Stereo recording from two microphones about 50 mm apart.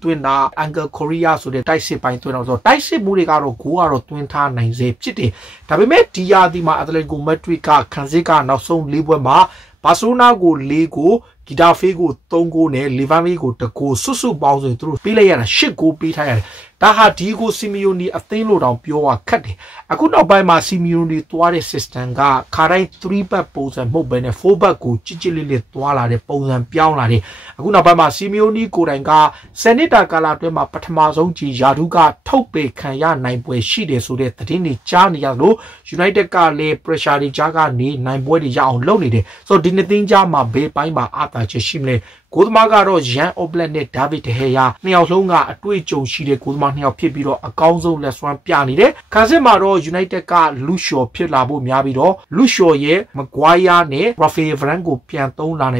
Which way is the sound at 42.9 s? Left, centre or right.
Centre.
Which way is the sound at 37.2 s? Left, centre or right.
Centre.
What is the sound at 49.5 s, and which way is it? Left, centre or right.
Speech, centre.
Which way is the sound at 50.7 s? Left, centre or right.
Right.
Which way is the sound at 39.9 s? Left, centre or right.
Right.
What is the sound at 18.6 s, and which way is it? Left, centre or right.
Speech, centre.